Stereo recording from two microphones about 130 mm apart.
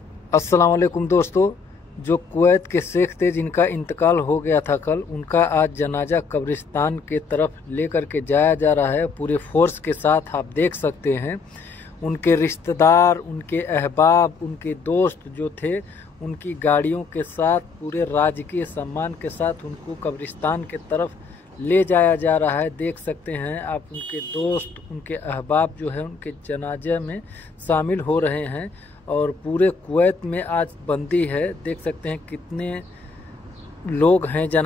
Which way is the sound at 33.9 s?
10° left (ahead or behind).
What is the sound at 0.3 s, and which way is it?
Speech, 20° left (ahead or behind).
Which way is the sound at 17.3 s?
20° left (ahead or behind).